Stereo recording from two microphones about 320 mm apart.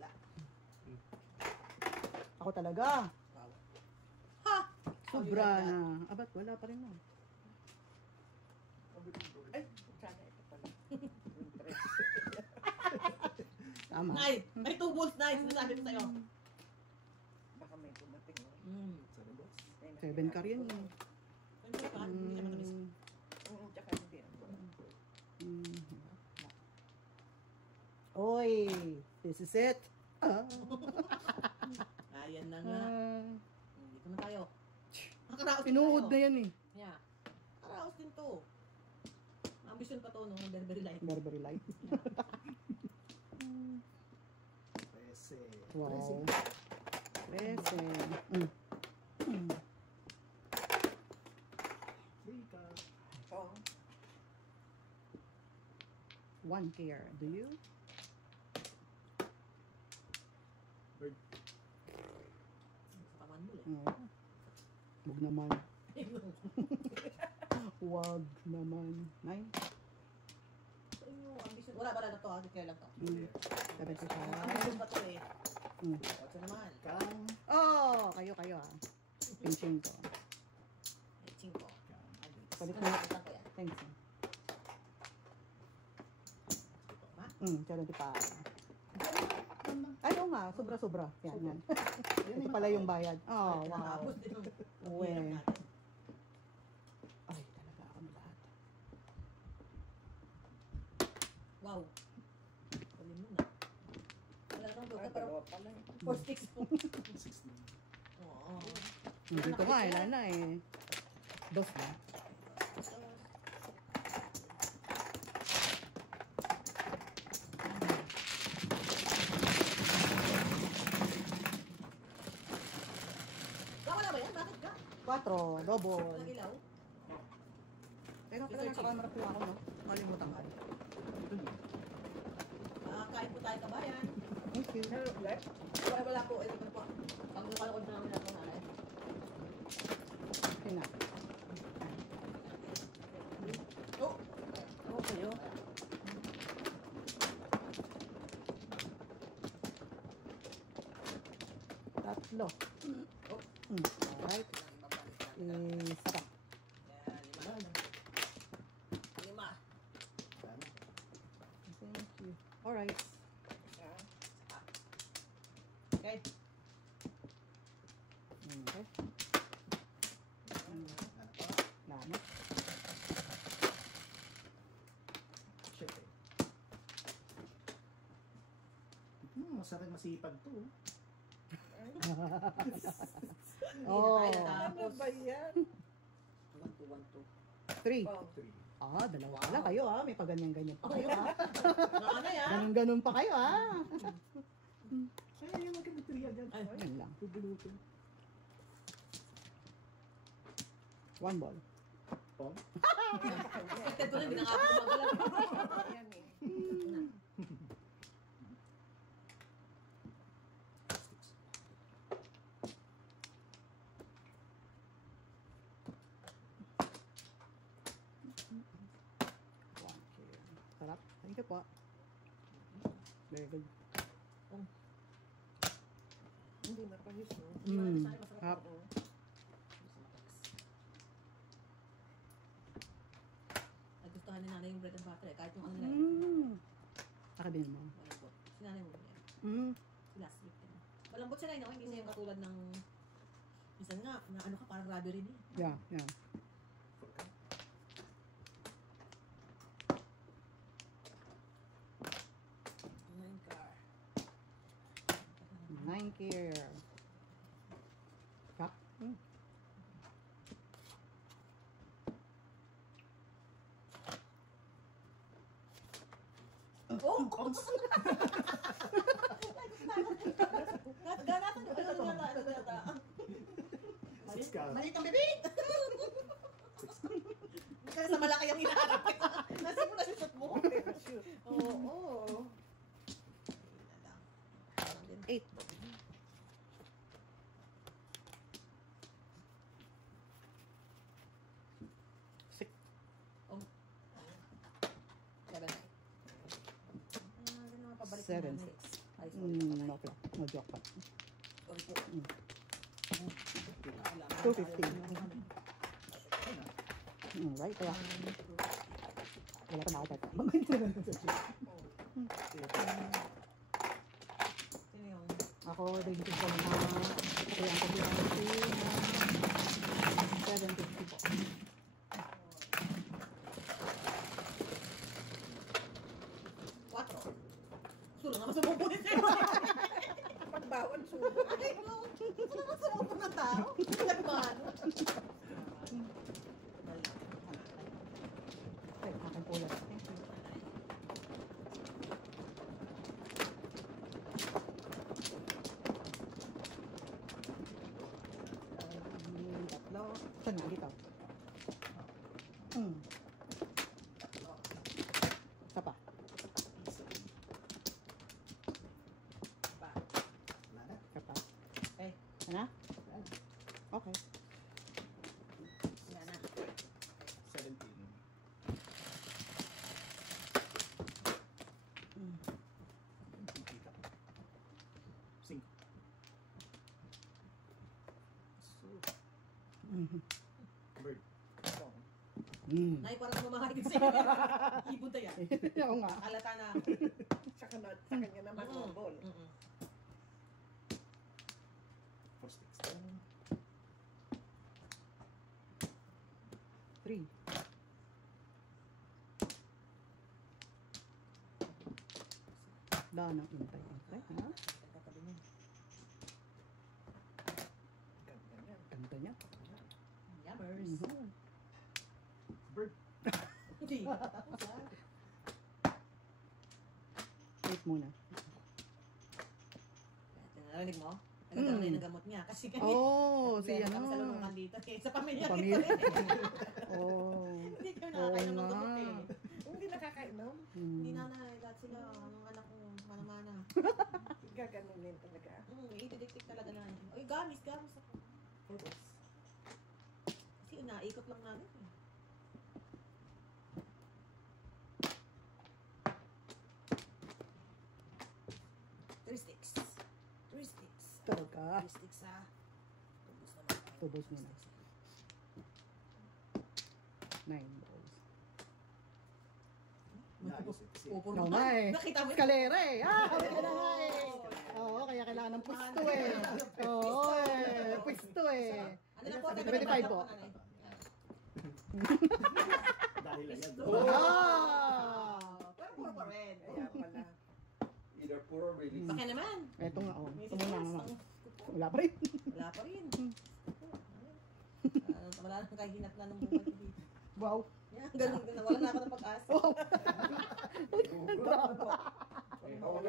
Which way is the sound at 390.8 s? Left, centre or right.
Centre.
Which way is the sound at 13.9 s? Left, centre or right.
Right.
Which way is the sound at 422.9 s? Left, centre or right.
Right.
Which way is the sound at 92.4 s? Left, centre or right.
Right.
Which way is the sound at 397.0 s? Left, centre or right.
Right.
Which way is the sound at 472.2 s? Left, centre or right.
Right.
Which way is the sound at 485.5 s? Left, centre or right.
Centre.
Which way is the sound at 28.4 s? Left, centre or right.
Centre.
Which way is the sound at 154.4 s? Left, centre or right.
Centre.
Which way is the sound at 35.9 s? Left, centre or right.
Right.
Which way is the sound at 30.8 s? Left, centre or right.
Right.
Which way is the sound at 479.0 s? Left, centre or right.
Centre.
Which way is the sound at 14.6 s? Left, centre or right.
Centre.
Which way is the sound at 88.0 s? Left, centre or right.
Centre.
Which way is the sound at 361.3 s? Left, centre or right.
Centre.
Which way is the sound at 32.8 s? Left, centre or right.
Right.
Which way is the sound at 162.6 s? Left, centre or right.
Right.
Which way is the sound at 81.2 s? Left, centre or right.
Centre.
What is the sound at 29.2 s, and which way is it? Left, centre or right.
Throat clearing, right.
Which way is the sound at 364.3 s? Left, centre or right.
Centre.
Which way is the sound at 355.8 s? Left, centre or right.
Right.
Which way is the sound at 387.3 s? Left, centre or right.
Centre.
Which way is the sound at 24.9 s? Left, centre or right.
Centre.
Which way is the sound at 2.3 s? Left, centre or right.
Centre.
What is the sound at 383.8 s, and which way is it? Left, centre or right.
Speech, right.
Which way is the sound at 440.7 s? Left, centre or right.
Centre.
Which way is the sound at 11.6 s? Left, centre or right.
Right.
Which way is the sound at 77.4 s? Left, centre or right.
Right.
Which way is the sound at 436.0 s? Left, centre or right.
Centre.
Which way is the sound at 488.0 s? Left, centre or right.
Centre.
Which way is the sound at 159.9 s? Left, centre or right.
Centre.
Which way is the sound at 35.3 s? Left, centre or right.
Centre.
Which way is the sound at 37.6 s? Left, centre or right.
Centre.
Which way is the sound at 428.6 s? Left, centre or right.
Right.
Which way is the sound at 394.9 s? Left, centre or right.
Centre.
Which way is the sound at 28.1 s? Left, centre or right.
Centre.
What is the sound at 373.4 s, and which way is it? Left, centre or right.
Typing, centre.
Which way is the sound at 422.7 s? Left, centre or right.
Centre.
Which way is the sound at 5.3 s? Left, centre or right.
Right.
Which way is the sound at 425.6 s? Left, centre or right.
Right.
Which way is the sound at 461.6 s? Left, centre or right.
Right.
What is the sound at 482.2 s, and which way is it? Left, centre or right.
Speech, centre.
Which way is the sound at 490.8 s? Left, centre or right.
Right.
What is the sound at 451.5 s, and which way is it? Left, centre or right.
Speech, right.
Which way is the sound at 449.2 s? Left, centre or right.
Centre.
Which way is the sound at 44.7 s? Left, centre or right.
Centre.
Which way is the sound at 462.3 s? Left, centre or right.
Right.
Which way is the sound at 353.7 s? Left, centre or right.
Centre.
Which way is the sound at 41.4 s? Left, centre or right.
Right.